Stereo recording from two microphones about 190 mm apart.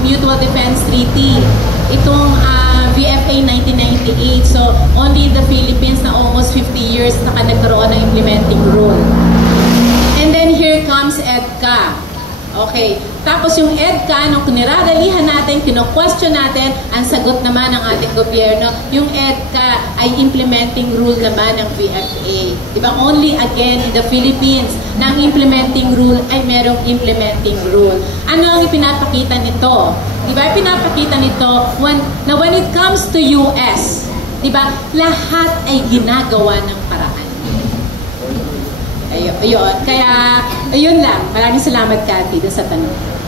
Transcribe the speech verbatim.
Mutual Defense Treaty. Itong uh, V F A nineteen ninety-eight. So, only the Philippines na almost fifty years na nagkaroon ng implementing rule. And then here comes EDCA. Okay. Tapos yung EDCA, nung kiniragalihan natin, kino-question natin, ang sagot naman ng ating gobyerno, yung EDCA ay implementing rule naman ng V F A. Diba? Only again in the Philippines, na ang implementing rule ay merong implementing rule. Ano ang ipinapakita nito? Diba? Ipinapakita nito when, na when it comes to U S, diba? Lahat ay ginagawa ng paraan. Ayun. Kaya, ayun lang. Maraming salamat, Cathy, sa tanong.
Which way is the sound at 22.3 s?
65° right (ahead or behind).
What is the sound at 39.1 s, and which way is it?
A woman's voice, 65° right (ahead or behind).